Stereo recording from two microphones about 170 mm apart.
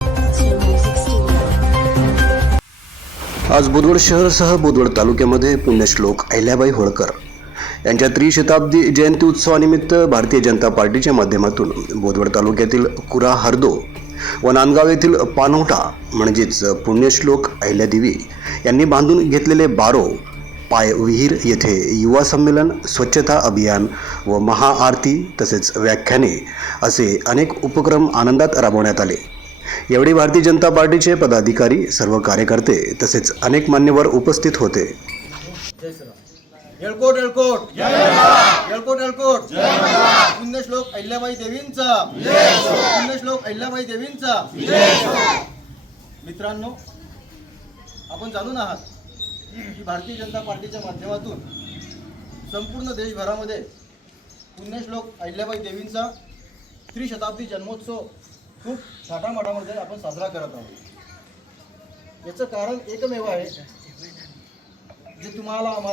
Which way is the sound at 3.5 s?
30° right (ahead or behind).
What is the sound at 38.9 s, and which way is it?
A man's voice, centre (ahead or behind).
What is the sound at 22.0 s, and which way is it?
Speech, 25° right (ahead or behind).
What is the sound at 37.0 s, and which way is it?
A man's voice, centre (ahead or behind).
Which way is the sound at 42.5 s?
5° right (ahead or behind).